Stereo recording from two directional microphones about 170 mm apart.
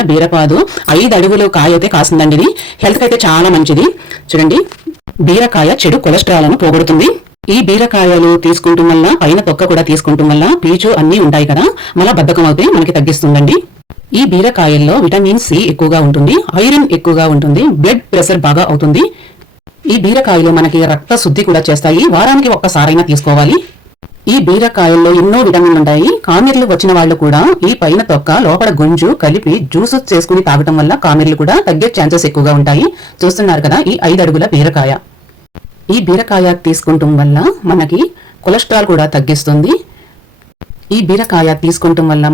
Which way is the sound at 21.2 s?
25° left (ahead or behind).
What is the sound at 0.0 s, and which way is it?
Speech, 30° left (ahead or behind).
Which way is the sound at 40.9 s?
20° left (ahead or behind).